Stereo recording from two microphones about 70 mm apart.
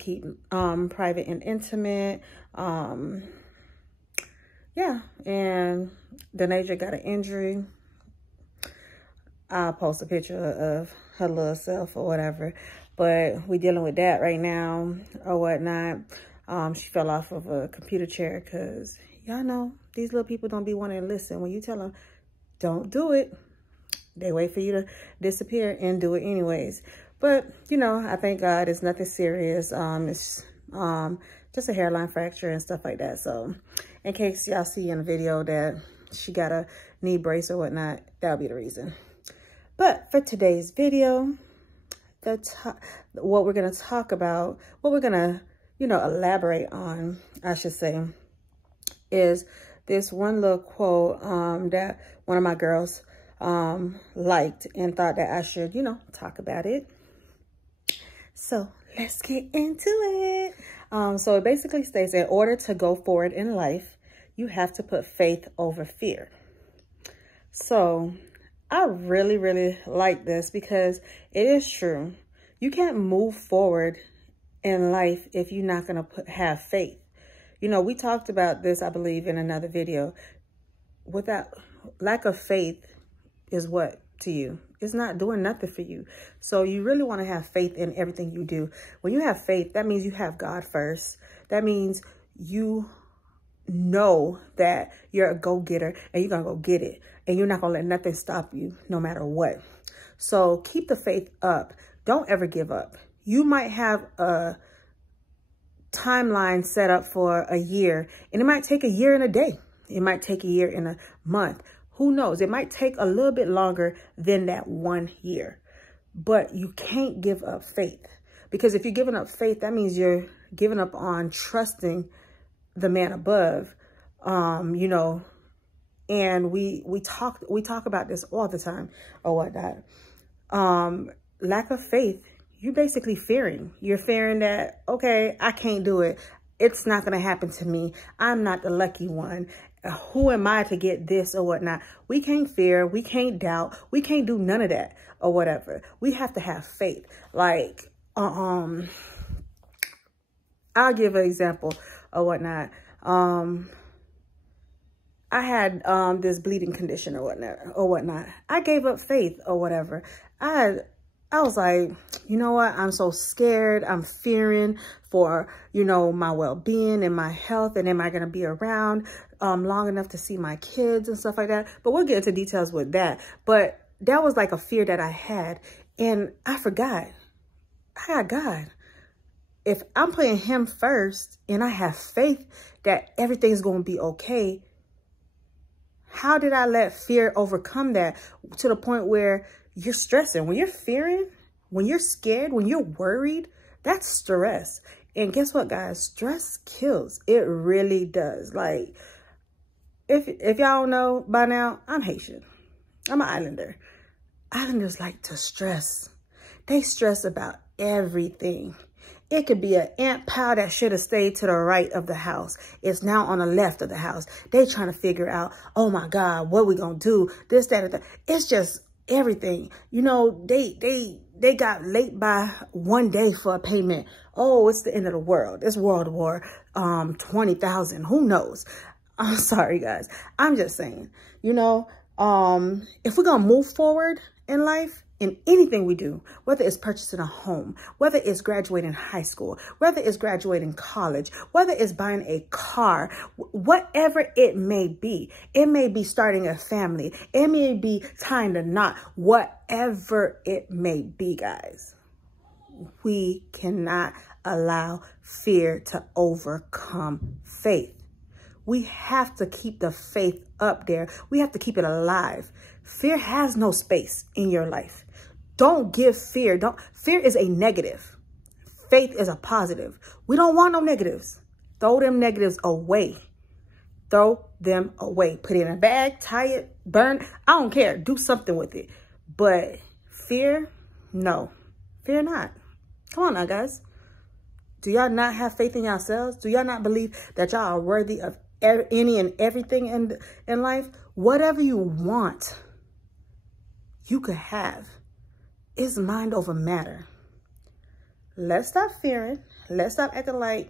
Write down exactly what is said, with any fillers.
keep um, private and intimate. Um, yeah, and Denasia got an injury. I'll post a picture of her little self or whatever. But we dealing with that right now or whatnot. Um, she fell off of a computer chair because y'all know these little people don't be wanting to listen. When you tell them, don't do it, they wait for you to disappear and do it anyways. But, you know, I thank God it's nothing serious. Um, it's um, just a hairline fracture and stuff like that. So in case y'all see in the video that she got a knee brace or whatnot, that'll be the reason. But for today's video, the what we're going to talk about, what we're going to, you know, elaborate on, I should say, is this one little quote um, that one of my girls um, liked and thought that I should, you know, talk about it. So let's get into it. Um, so it basically states, in order to go forward in life, you have to put faith over fear. So I really, really like this because it is true. You can't move forward in life if you're not going to put have faith. You know, we talked about this, I believe, in another video. Without lack of faith is what to you? It's not doing nothing for you. So you really want to have faith in everything you do. When you have faith, that means you have God first. That means you know that you're a go-getter and you're going to go get it. And you're not going to let nothing stop you no matter what. So keep the faith up. Don't ever give up. You might have a timeline set up for a year, and it might take a year and a day. It might take a year and a month. Who knows? It might take a little bit longer than that one year. But you can't give up faith. Because if you're giving up faith, that means you're giving up on trusting the man above. Um, you know, and we we talk we talk about this all the time or whatnot. Um, lack of faith, you're basically fearing. You're fearing that, okay, I can't do it. It's not going to happen to me. I'm not the lucky one. Who am I to get this or whatnot? We can't fear. We can't doubt. We can't do none of that or whatever. We have to have faith. Like, um, I'll give an example or whatnot. Um, I had um, this bleeding condition or whatnot, or whatnot. I gave up faith or whatever. I, I was like, you know what? I'm so scared. I'm fearing for, you know, my well-being and my health. And am I going to be around um, long enough to see my kids and stuff like that? But we'll get into details with that. But that was like a fear that I had. And I forgot. I got God. If I'm putting him first and I have faith that everything's going to be okay, how did I let fear overcome that to the point where you're stressing? When you're fearing, when you're scared, when you're worried, that's stress. And guess what, guys? Stress kills. It really does. Like, if, if y'all don't know by now, I'm Haitian. I'm an islander. Islanders like to stress. They stress about everything. It could be an ant pile that should have stayed to the right of the house. It's now on the left of the house. They trying to figure out, oh my God, what we gonna do? This, that, and that. It's just everything. You know, they they they got late by one day for a payment. Oh, it's the end of the world. It's World War um twenty thousand. Who knows? I'm sorry, guys. I'm just saying, you know, um, if we're gonna move forward in life, in anything we do, whether it's purchasing a home, whether it's graduating high school, whether it's graduating college, whether it's buying a car, whatever it may be, it may be starting a family, it may be tying a knot, whatever it may be, guys, we cannot allow fear to overcome faith. We have to keep the faith up there. We have to keep it alive. Fear has no space in your life. Don't give fear. Don't. Fear is a negative. Faith is a positive. We don't want no negatives. Throw them negatives away. Throw them away. Put it in a bag, tie it, burn. I don't care. Do something with it. But fear, no. Fear not. Come on now, guys. Do y'all not have faith in yourselves? Do y'all not believe that y'all are worthy of any and everything in, in life? Whatever you want, you could have. It's mind over matter. Let's stop fearing. Let's stop acting like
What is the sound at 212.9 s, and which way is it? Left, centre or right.
A woman's voice, right.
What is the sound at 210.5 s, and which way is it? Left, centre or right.
Speech, right.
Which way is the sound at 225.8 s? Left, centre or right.
Right.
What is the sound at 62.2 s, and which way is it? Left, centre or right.
Speech, right.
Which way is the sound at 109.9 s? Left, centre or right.
Right.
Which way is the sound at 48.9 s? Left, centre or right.
Right.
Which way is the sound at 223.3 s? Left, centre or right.
Right.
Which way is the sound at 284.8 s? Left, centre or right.
Right.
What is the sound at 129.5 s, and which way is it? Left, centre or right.
Speech, right.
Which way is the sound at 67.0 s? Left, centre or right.
Right.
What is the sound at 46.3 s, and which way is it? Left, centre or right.
Speech, right.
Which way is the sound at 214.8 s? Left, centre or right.
Right.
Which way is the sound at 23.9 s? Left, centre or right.
Right.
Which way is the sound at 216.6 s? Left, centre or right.
Right.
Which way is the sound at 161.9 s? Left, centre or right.
Right.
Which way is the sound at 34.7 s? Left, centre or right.
Right.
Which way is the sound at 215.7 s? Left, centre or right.
Right.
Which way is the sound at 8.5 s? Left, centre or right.
Right.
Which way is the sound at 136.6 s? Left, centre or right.
Right.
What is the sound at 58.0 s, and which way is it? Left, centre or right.
Speech, right.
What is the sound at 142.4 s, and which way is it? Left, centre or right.
A woman's voice, right.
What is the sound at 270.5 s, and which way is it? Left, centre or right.
A woman's voice, right.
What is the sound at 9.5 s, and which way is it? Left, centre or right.
A woman's voice, right.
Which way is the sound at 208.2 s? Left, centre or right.
Right.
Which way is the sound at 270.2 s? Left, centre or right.
Right.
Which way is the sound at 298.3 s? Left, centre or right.
Right.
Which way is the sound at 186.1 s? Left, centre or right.
Right.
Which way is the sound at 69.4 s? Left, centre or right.
Right.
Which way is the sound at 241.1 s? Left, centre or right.
Right.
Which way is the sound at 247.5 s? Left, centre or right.
Right.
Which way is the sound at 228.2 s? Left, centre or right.
Right.